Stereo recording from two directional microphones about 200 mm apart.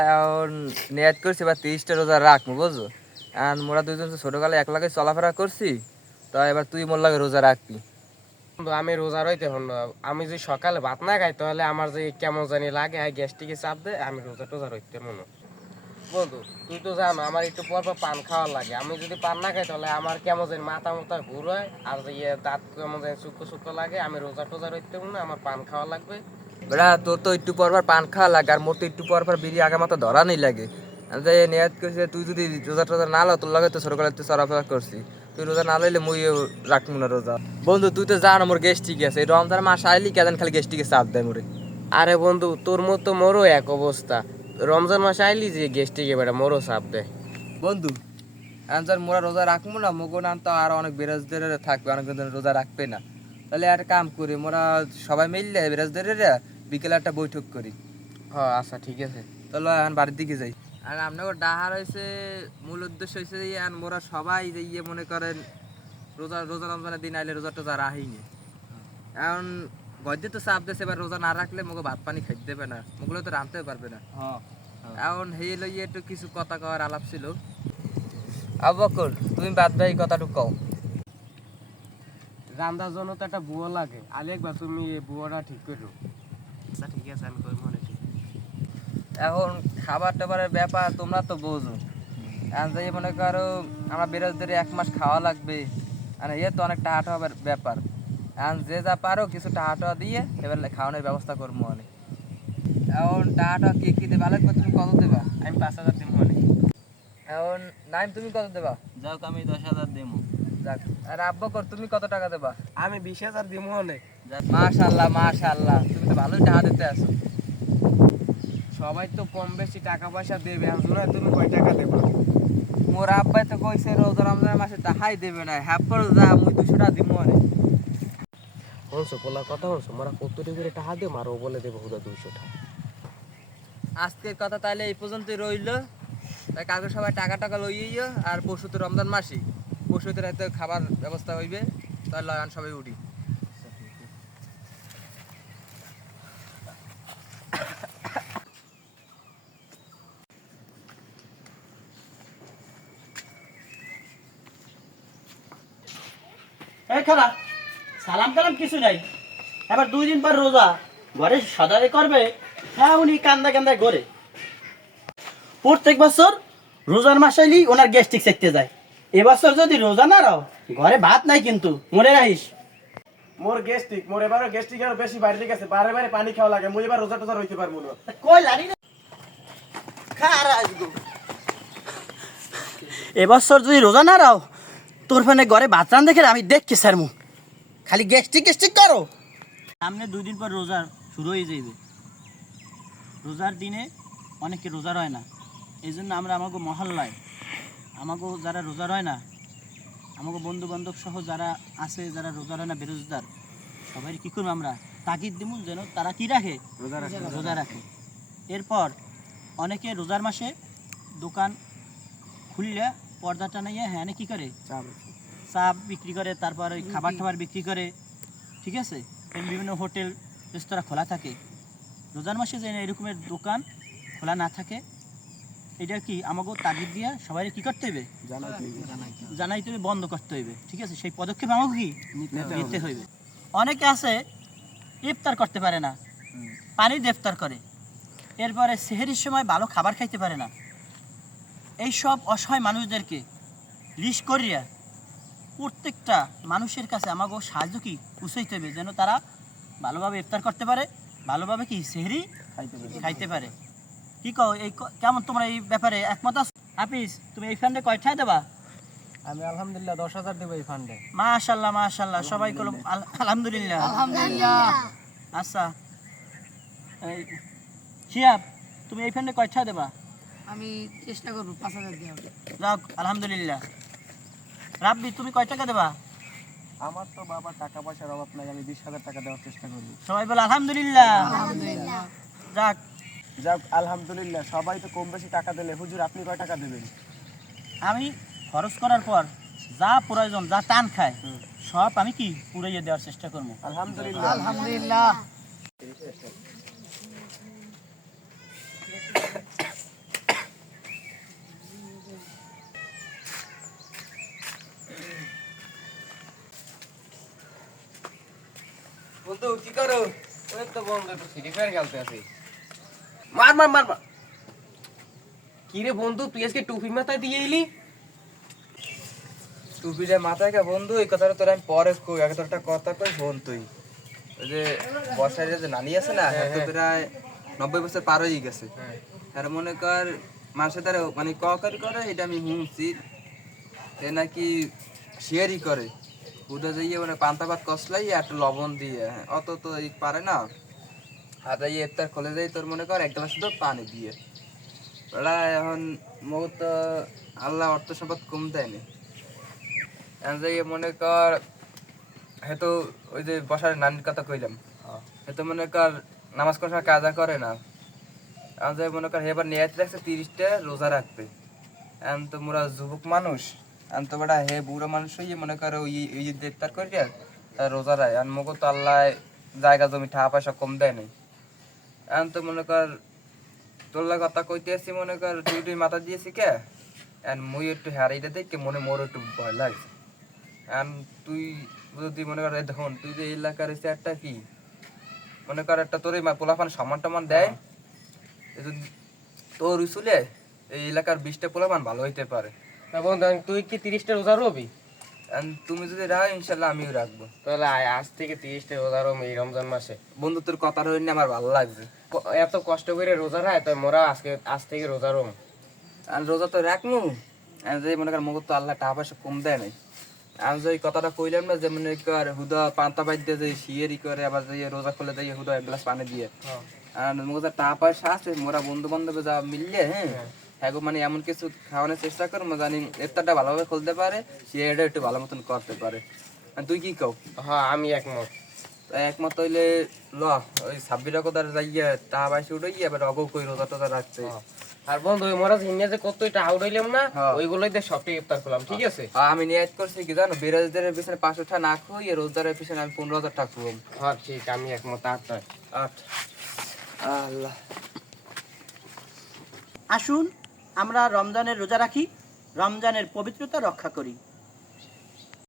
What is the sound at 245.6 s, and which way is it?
Speech, centre (ahead or behind).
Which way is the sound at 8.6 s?
5° left (ahead or behind).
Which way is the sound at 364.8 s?
30° left (ahead or behind).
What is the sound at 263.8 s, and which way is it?
Speech, 15° right (ahead or behind).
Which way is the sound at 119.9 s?
15° right (ahead or behind).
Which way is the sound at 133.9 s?
5° left (ahead or behind).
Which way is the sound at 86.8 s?
Centre (ahead or behind).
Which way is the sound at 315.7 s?
5° left (ahead or behind).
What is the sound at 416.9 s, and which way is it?
Speech, 10° right (ahead or behind).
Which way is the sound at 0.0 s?
5° right (ahead or behind).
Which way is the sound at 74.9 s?
5° left (ahead or behind).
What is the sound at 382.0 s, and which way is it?
A man's voice, 5° right (ahead or behind).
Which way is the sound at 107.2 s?
10° left (ahead or behind).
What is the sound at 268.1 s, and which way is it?
A man's voice, centre (ahead or behind).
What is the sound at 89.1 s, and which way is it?
Speech, 10° left (ahead or behind).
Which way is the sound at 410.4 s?
5° right (ahead or behind).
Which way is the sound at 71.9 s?
5° left (ahead or behind).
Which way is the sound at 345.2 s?
15° right (ahead or behind).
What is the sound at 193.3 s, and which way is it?
Speech, 5° right (ahead or behind).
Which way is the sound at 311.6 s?
Centre (ahead or behind).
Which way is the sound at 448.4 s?
10° right (ahead or behind).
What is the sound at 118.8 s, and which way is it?
Speech, 15° right (ahead or behind).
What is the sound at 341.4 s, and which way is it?
Speech, 5° right (ahead or behind).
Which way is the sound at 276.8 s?
10° left (ahead or behind).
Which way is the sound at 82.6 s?
20° right (ahead or behind).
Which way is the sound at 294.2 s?
20° right (ahead or behind).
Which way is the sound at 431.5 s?
10° right (ahead or behind).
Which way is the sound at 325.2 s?
5° right (ahead or behind).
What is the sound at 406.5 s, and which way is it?
A man's voice, 10° right (ahead or behind).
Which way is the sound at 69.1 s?
5° left (ahead or behind).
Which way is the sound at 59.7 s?
20° right (ahead or behind).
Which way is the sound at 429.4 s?
15° right (ahead or behind).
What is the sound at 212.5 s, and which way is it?
Speech, centre (ahead or behind).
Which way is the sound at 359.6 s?
5° right (ahead or behind).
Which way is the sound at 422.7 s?
15° right (ahead or behind).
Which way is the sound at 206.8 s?
15° left (ahead or behind).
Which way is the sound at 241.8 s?
Centre (ahead or behind).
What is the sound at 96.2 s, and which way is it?
Speech, 10° left (ahead or behind).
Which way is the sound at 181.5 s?
5° left (ahead or behind).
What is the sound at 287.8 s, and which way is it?
Speech, centre (ahead or behind).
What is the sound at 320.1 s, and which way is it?
A man's voice, 10° right (ahead or behind).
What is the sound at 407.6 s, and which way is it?
Speech, 10° right (ahead or behind).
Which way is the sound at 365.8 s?
Centre (ahead or behind).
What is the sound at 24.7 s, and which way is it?
A man's voice, 5° left (ahead or behind).